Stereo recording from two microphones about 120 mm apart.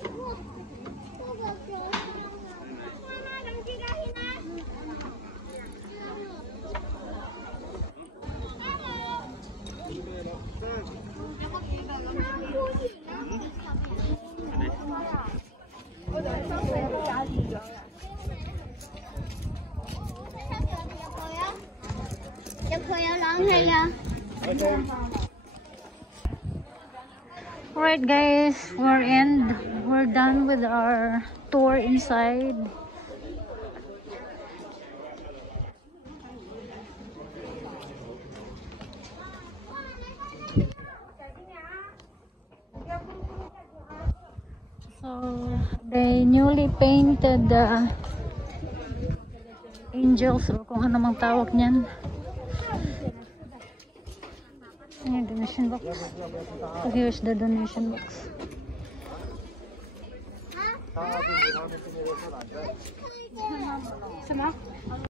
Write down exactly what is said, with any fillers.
Alright guys, we're in. We're done with our tour inside. So they newly painted the angels o kung ano mang tawag niyan. Ayan, donation box. So here's the donation box.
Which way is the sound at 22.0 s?
5° right (ahead or behind).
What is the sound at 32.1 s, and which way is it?
Speech, 5° right (ahead or behind).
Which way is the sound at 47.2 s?
30° left (ahead or behind).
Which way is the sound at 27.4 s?
5° left (ahead or behind).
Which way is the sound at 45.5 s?
10° right (ahead or behind).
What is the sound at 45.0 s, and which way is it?
Speech, centre (ahead or behind).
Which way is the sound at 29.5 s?
10° right (ahead or behind).